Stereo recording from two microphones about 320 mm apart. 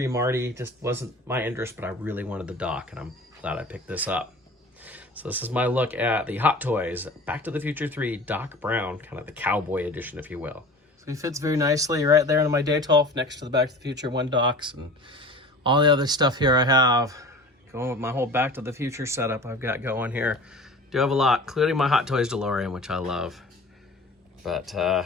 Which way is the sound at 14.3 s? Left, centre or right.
Centre.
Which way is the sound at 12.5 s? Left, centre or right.
Centre.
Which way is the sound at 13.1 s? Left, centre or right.
Right.